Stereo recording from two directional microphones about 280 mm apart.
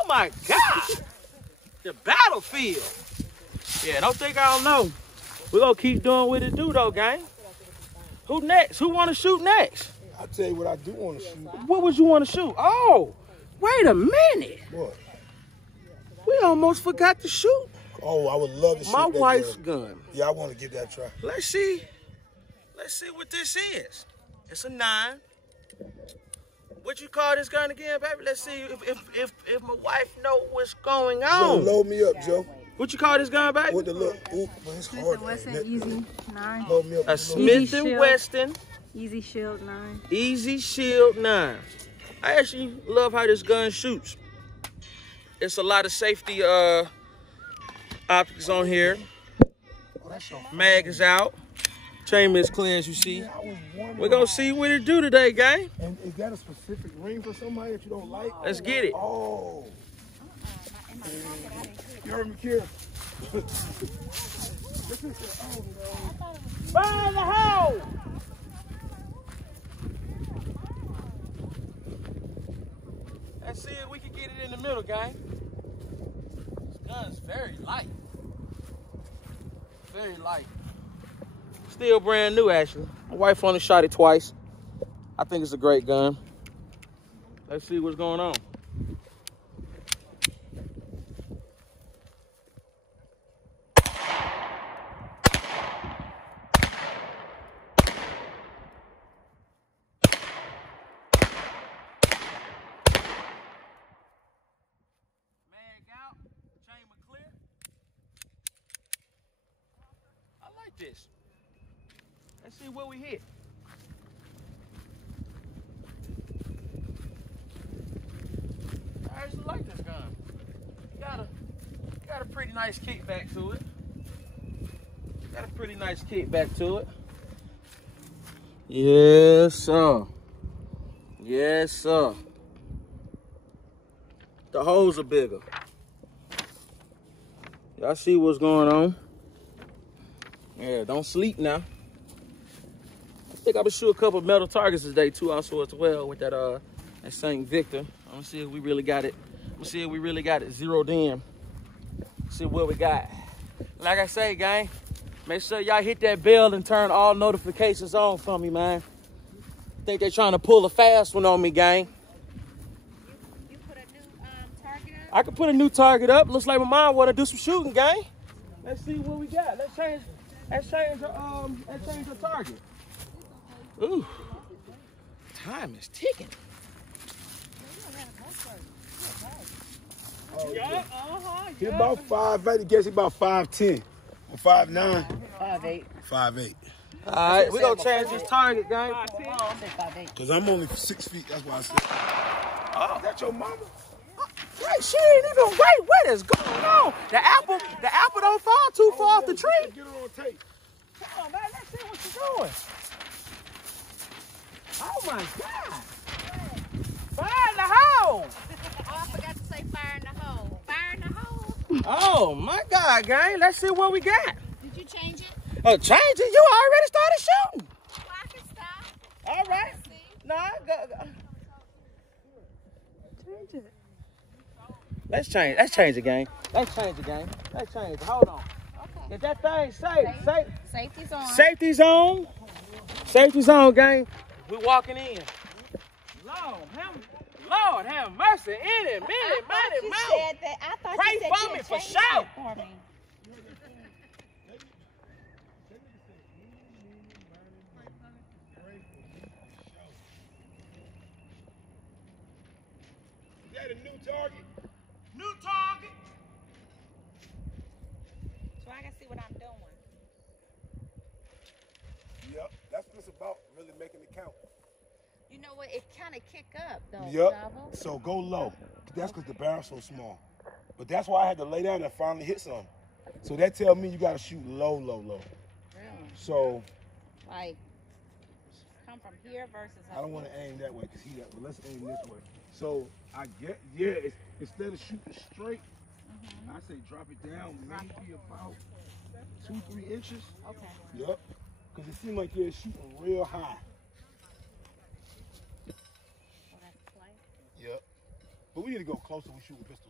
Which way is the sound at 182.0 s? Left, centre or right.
Centre.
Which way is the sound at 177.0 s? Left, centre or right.
Centre.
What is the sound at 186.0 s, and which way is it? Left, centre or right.
Speech, centre.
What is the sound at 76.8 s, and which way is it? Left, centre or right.
Speech, centre.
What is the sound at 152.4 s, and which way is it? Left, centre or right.
Speech, centre.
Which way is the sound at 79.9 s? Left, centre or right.
Centre.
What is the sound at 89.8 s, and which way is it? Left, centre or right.
Cap gun, centre.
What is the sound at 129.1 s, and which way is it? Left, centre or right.
Speech, centre.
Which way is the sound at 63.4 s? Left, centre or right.
Centre.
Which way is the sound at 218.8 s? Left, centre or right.
Right.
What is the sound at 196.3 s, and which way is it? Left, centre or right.
Speech, centre.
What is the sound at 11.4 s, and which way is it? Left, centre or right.
Speech, centre.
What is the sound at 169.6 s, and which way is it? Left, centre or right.
Speech, right.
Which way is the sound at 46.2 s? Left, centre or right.
Centre.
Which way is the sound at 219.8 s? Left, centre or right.
Centre.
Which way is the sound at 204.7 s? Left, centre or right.
Centre.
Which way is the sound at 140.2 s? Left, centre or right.
Centre.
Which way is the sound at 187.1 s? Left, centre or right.
Centre.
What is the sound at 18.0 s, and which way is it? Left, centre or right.
Speech, centre.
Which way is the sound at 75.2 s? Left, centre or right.
Centre.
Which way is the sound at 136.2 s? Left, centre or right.
Centre.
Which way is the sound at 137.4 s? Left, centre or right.
Centre.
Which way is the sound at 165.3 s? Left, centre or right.
Centre.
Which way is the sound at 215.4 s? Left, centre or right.
Right.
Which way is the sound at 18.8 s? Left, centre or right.
Centre.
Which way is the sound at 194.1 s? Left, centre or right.
Centre.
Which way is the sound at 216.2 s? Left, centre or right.
Centre.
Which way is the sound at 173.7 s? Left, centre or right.
Centre.